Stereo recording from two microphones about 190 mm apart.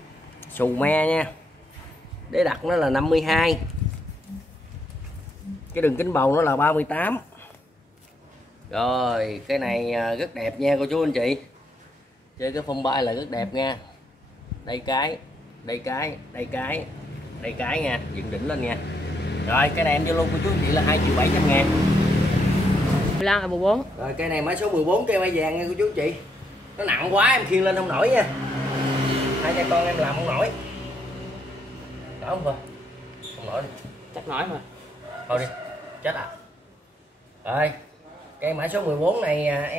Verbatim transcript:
xù me nha, đế đặt nó là năm mươi hai, cái đường kính bầu nó là ba mươi tám. Rồi cái này rất đẹp nha cô chú anh chị, chơi cái phong bay là rất đẹp nha. Đây cái, đây cái, đây cái, đây cái nha, dựng đỉnh lên nha. Rồi cái này em cho luôn cô chú anh chị là hai triệu bảy trăm ngàn. Lan là mười bốn. Rồi cây này mã số mười bốn, cây mai vàng nha cô chú anh chị. Nó nặng quá em khiêng lên không nổi nha, hai cha con em làm không nổi. Nổi không thôi? Không nổi đi. Chắc nổi mà. Thôi đi, chết à. Rồi cây mã số mười bốn này em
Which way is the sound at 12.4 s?
20° left (ahead or behind).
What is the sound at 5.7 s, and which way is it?
Speech, 10° left (ahead or behind).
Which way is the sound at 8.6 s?
Centre (ahead or behind).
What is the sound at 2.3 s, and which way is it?
Speech, centre (ahead or behind).